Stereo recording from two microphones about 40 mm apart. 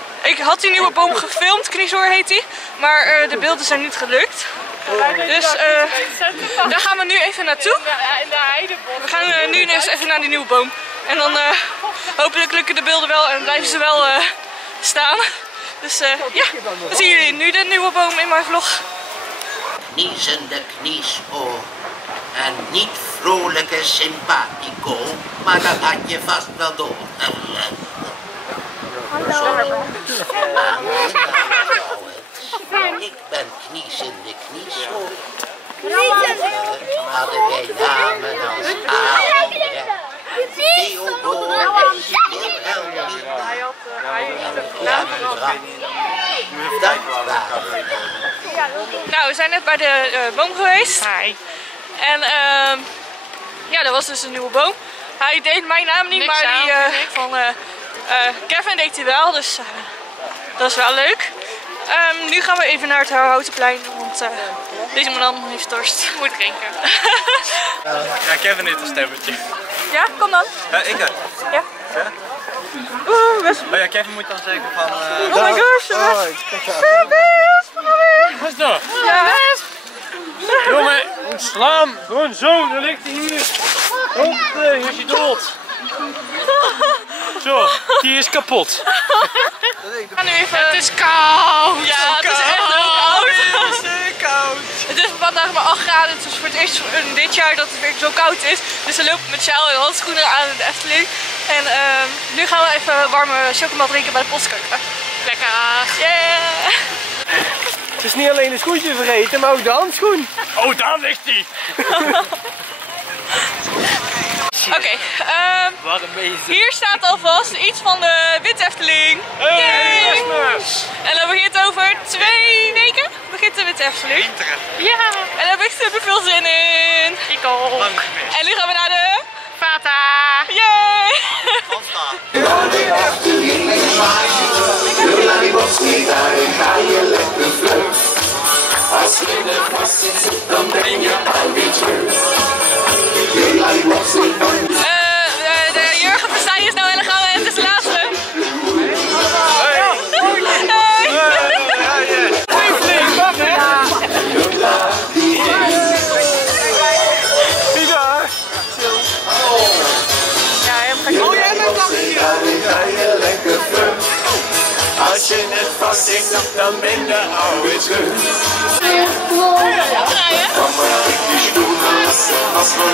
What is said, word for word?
Ik had die nieuwe boom gefilmd, Kniezoor heet die, maar uh, de beelden zijn niet gelukt. Dus uh, daar gaan we nu even naartoe. We gaan uh, nu eens even naar die nieuwe boom. En dan uh, hopelijk lukken de beelden wel en blijven ze wel uh, staan. Dus uh, ja, dan zien jullie nu de nieuwe boom in mijn vlog. Kniezende Kniezoor. En niet vrolijke sympathico, maar dat had je vast wel door. Hallo. Ik ben Kniezende Kniezoor. Hadden wij namen als Adrie, Theodor, Wilhelmina en Clemendracht. Dat waren Nou, we zijn net bij de uh, boom geweest. Hi. En uh, ja, dat was dus een nieuwe boom. Hij deed mijn naam niet, Niks maar die uh, van uh, uh, Kevin deed hij wel, dus uh, dat is wel leuk. Um, nu gaan we even naar het Houtenplein, want uh, deze man heeft dorst. Moet drinken. Ja, Kevin heeft een stemmetje. Ja, kom dan. Ja, ik heb. Ja. Ja? Oeh, best. Oh ja, Kevin moet dan zeggen van... Uh... Oh my gosh, oh, wat is dat? Ja, best. Jongen, slaan, gewoon zo, dan ligt hij hier. Hop, hier is hij dood. Zo, die is kapot. Ga nu even... Het is koud! Ja, het is echt heel koud. Het is heel koud. Het is vandaag maar acht graden. Het is voor het eerst in dit jaar dat het weer zo koud is. Dus we lopen met sjaal en handschoenen aan in de Efteling. En uh, nu gaan we even warme chocomel drinken bij de postkeuken. Lekker! Yeah! Het is niet alleen de schoentje vergeten, maar ook de handschoen. Oh, daar ligt die! Oké, okay, um, hier staat alvast iets van de Witte Efteling. Hey, en dat begint over twee weken. Begint de Witte Efteling. Ja. En daar heb ik super veel zin in. Ik ook. En nu gaan we naar de Fata. Yay! Als je er vast zit, dan ben je al niet terug. Uh, de, de Jurgen Verstijn is nou in de gang en het is de laatste. Hey! Oh, jij bent nog hier! Als je net vast zit, dan ben je alweer terug.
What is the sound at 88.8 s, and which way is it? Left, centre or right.
Speech, centre.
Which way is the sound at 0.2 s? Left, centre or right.
Centre.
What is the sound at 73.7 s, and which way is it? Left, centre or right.
Speech, right.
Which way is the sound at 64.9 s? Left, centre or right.
Centre.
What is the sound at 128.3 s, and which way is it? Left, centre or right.
Speech, centre.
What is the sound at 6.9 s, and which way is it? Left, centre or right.
Speech, centre.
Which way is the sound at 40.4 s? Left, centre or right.
Right.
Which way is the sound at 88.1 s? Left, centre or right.
Right.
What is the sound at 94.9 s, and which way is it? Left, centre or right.
Speech, centre.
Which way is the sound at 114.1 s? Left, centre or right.
Right.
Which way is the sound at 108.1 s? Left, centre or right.
Right.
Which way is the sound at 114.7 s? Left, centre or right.
Centre.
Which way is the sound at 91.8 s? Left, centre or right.
Centre.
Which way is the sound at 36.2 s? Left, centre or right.
Right.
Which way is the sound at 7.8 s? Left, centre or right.
Left.